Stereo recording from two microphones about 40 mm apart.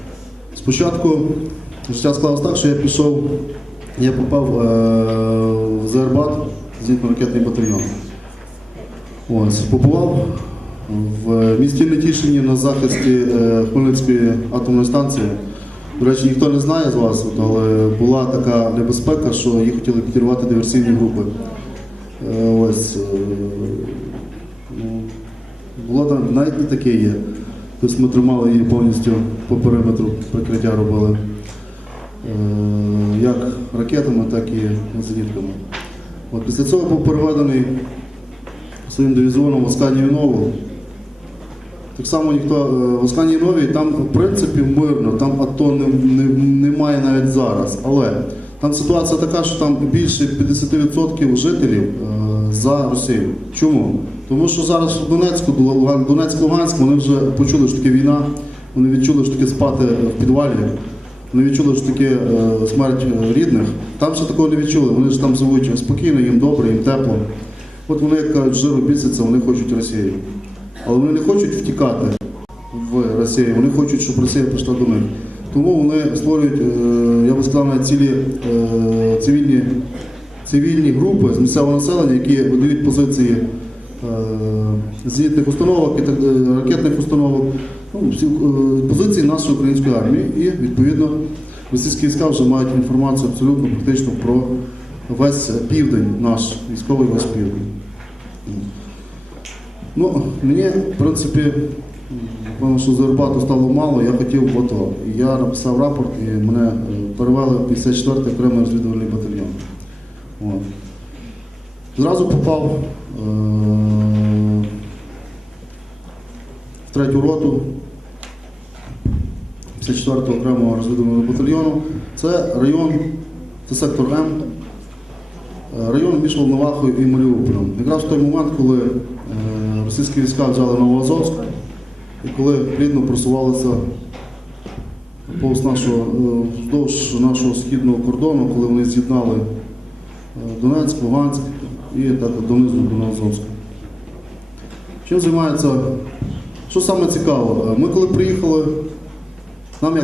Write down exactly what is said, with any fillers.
Спочатку життя склалося так, що я пішов, я попав е в Зербат, зенітно-ракетний батальйон. Ось, побував в місті Нетішині на захисті е Хмельницької атомної станції. До речі, ніхто не знає з вас, але була така небезпека, що їх хотіли підірвати диверсійні групи. Е ось, е ну, було там, навіть і таке є. Тобто ми тримали її повністю по периметру, прикриття робили. Як ракетами, так і зенітками. От після цього був переведений своїм дивізіоном в Асканію Нову. Так само ніхто в Асканії Новій, там в принципі мирно, там АТО немає не, не навіть зараз. Але там ситуація така, що там більше п'ятдесят відсотків жителів за Росію. Чому? Тому що зараз в Донецьку, Донецьк-Луганськ, вони вже почули, що таке війна, вони відчули, що таке спати в підвалі, вони відчули, що таке е, смерть рідних. Там ще такого не відчули, вони ж там живуть спокійно, їм добре, їм тепло. От вони, як кажуть, жиру бісяться, вони хочуть Росію. Але вони не хочуть втікати в Росію, вони хочуть, щоб Росія прийшла до них. Тому вони створюють, е, я би сказав, навіть цілі е, цивільні, цивільні групи з місцевого населення, які видають позиції зенітних установок, ракетних установок, ну, всі позиції нашої української армії. І, відповідно, російські війська вже мають інформацію абсолютно практично про весь південь, наш військовий весь південь. Ну, мені, в принципі, певно, що Зербату стало мало, я хотів в АТО. І я написав рапорт, і мене перевели в п'ятдесят четвертий окремий розвідувальний батальйон. От. Зразу попав е в третю роту п'ятдесят четвертого окремого розвідувального батальйону. Це район, це сектор М, район між Волновахою і Маріуполем. Якраз в той момент, коли е російські війська взяли Новоазовськ і коли плідно просувалися повз нашого, вздовж нашого східного кордону, коли вони з'єднали Донецьк, Луганськ і так донизу до Новоазовська. Чим займається? Що саме цікаво? Ми коли приїхали, нам як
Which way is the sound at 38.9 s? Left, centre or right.
Left.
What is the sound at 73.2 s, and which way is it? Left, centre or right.
A man's voice, left.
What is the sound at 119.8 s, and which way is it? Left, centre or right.
Speech, left.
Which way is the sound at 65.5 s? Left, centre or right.
Left.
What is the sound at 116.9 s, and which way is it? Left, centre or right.
A man's voice, left.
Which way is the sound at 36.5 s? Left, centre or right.
Left.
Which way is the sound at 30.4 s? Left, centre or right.
Left.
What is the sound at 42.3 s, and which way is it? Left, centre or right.
A man's voice, left.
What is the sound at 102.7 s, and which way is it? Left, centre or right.
A man's voice, left.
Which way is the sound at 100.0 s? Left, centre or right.
Left.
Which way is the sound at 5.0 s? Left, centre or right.
Left.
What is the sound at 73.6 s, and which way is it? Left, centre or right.
Mantra, left.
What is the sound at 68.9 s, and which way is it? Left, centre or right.
Mantra, left.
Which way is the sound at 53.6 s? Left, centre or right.
Right.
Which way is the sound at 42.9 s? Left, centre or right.
Left.